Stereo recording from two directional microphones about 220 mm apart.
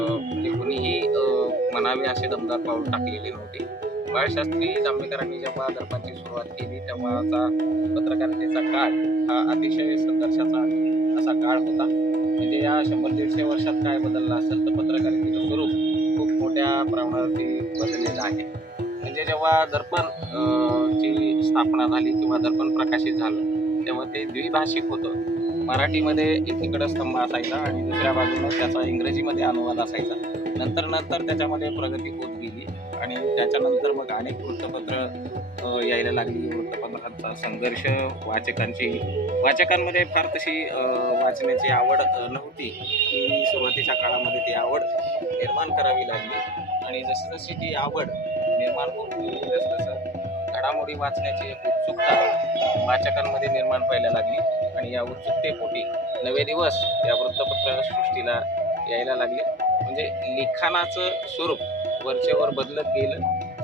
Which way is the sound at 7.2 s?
5° left (ahead or behind).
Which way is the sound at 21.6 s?
Centre (ahead or behind).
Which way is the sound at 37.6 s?
35° left (ahead or behind).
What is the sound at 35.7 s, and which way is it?
Speech, 35° left (ahead or behind).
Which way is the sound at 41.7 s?
40° left (ahead or behind).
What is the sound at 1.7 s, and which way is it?
Speech, 5° left (ahead or behind).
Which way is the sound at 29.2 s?
20° left (ahead or behind).